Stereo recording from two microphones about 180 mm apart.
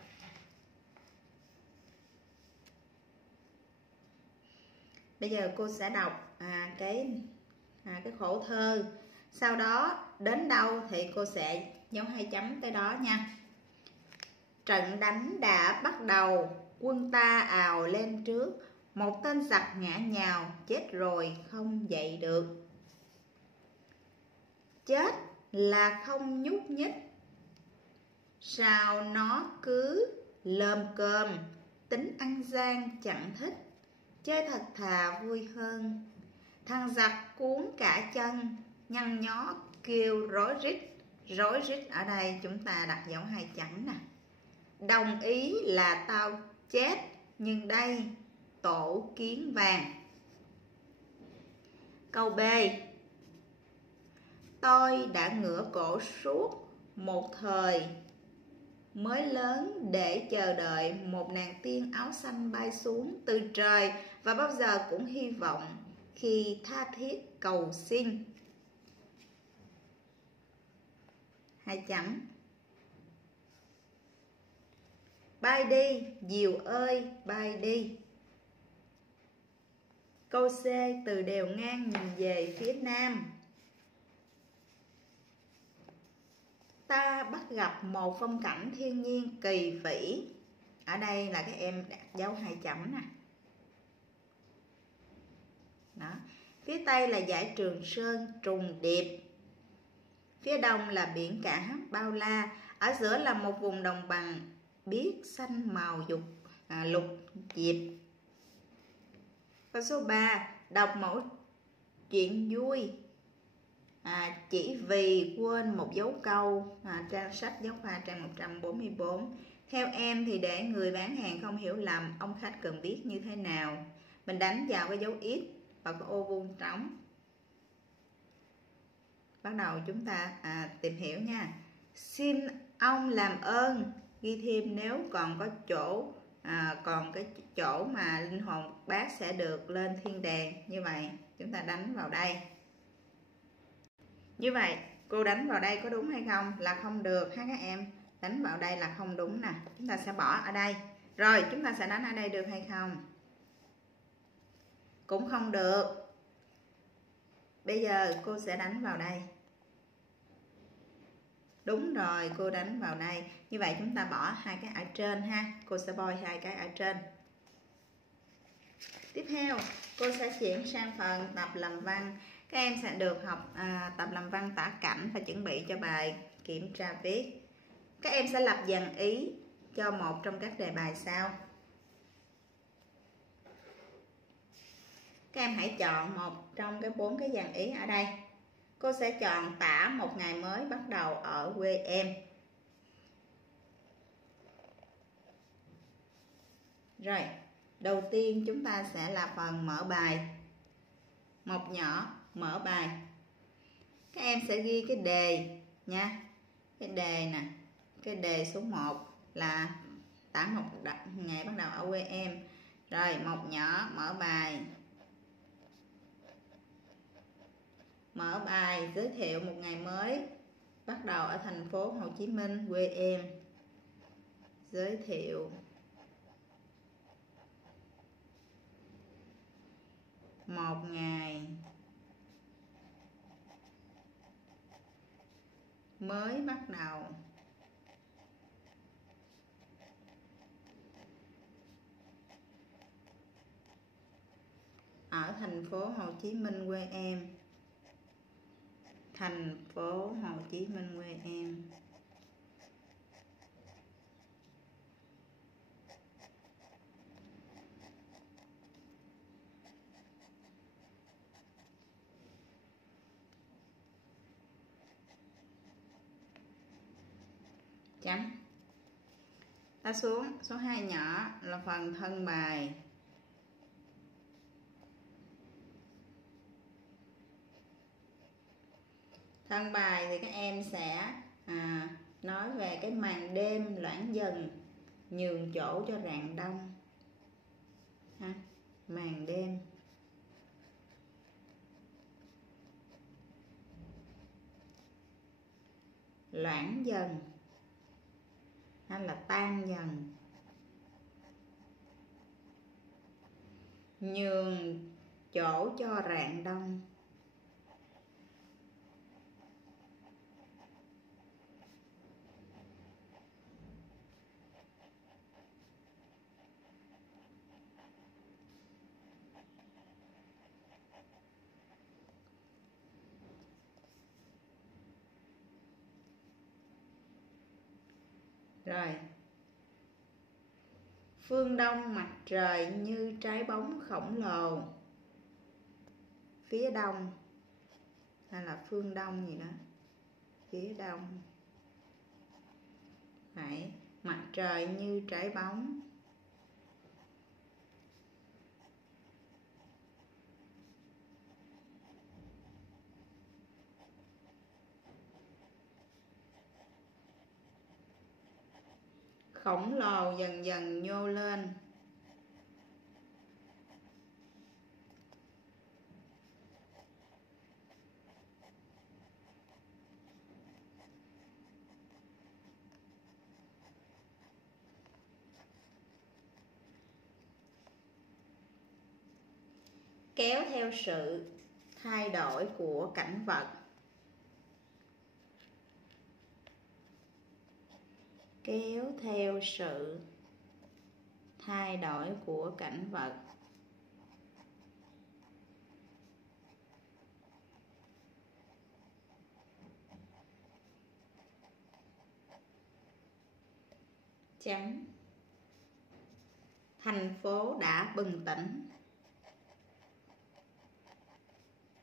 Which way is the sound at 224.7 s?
20° right (ahead or behind).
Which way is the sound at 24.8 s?
20° right (ahead or behind).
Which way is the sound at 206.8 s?
25° right (ahead or behind).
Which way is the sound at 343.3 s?
25° right (ahead or behind).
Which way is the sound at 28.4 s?
25° right (ahead or behind).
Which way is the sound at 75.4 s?
15° right (ahead or behind).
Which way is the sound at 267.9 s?
25° right (ahead or behind).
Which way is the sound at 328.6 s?
25° right (ahead or behind).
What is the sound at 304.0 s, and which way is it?
A woman's voice, 25° right (ahead or behind).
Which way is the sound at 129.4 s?
20° right (ahead or behind).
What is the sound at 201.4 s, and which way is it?
A woman's voice, 25° right (ahead or behind).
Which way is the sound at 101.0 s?
20° right (ahead or behind).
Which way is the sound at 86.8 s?
20° right (ahead or behind).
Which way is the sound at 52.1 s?
15° right (ahead or behind).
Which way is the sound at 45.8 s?
20° right (ahead or behind).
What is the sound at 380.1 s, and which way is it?
A woman's voice, 30° right (ahead or behind).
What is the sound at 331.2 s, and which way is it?
A woman's voice, 25° right (ahead or behind).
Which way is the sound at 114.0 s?
20° right (ahead or behind).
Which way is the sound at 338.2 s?
20° right (ahead or behind).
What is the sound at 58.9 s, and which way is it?
A woman's voice, 25° right (ahead or behind).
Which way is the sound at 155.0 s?
20° right (ahead or behind).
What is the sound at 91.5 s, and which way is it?
A woman's voice, 20° right (ahead or behind).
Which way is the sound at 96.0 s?
15° right (ahead or behind).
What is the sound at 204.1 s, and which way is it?
A woman's voice, 25° right (ahead or behind).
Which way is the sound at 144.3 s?
5° right (ahead or behind).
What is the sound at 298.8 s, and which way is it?
A woman's voice, 20° right (ahead or behind).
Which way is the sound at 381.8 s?
20° right (ahead or behind).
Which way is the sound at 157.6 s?
20° right (ahead or behind).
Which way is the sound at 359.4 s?
30° right (ahead or behind).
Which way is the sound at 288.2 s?
20° right (ahead or behind).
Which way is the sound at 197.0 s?
20° right (ahead or behind).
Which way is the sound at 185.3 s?
15° right (ahead or behind).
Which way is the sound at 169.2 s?
15° right (ahead or behind).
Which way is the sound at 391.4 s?
25° right (ahead or behind).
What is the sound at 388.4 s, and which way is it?
A woman's voice, 25° right (ahead or behind).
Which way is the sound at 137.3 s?
15° right (ahead or behind).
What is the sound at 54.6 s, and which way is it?
A woman's voice, 20° right (ahead or behind).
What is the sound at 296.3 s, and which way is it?
A woman's voice, 25° right (ahead or behind).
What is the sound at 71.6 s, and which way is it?
Speech, 15° right (ahead or behind).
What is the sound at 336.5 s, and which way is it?
A woman's voice, 20° right (ahead or behind).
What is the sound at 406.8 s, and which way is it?
A woman's voice, 30° right (ahead or behind).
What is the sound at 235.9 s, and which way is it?
Speech, 20° right (ahead or behind).